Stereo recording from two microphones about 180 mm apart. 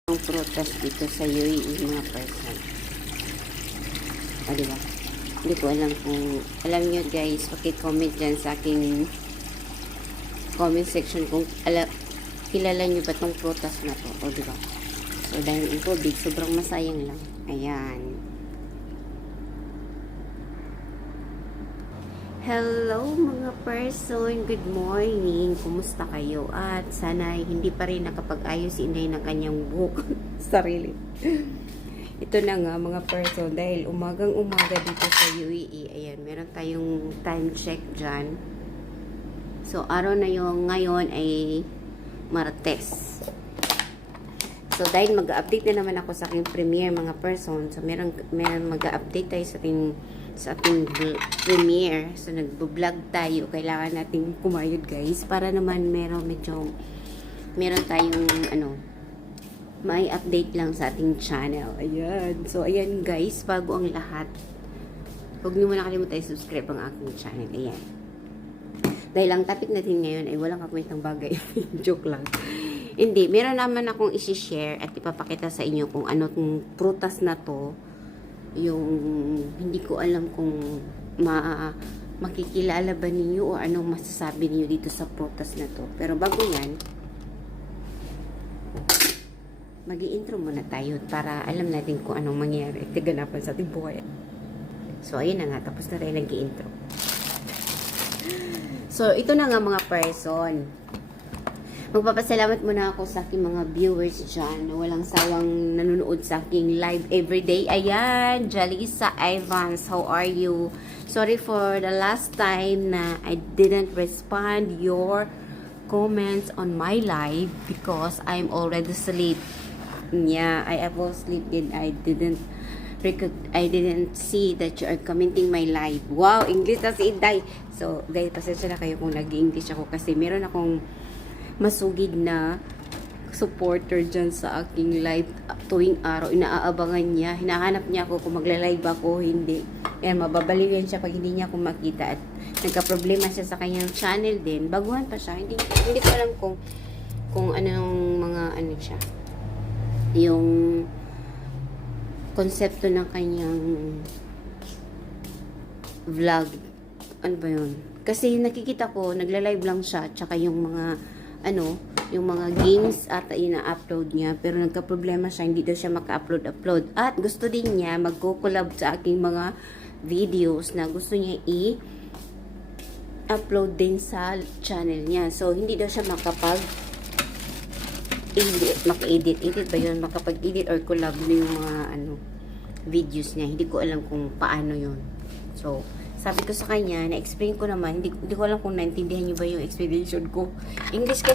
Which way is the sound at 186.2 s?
5° left (ahead or behind).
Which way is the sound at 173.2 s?
10° left (ahead or behind).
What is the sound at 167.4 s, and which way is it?
A woman's voice, 5° left (ahead or behind).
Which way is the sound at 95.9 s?
10° left (ahead or behind).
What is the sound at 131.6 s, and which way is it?
A woman's voice, 10° left (ahead or behind).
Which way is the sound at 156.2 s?
Centre (ahead or behind).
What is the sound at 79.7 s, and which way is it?
Speech, 5° left (ahead or behind).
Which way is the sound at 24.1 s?
5° left (ahead or behind).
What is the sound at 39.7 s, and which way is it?
A woman's voice, centre (ahead or behind).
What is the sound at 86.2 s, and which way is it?
Speech, 35° left (ahead or behind).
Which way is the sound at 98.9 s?
20° left (ahead or behind).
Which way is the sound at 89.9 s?
15° left (ahead or behind).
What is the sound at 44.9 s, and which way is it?
A woman's voice, 10° left (ahead or behind).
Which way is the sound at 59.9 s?
10° left (ahead or behind).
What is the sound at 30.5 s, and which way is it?
A woman's voice, 5° left (ahead or behind).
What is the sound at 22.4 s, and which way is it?
Speech, 5° left (ahead or behind).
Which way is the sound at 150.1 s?
5° left (ahead or behind).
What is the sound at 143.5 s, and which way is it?
A woman's voice, 5° left (ahead or behind).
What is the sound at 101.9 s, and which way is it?
A woman's voice, 10° left (ahead or behind).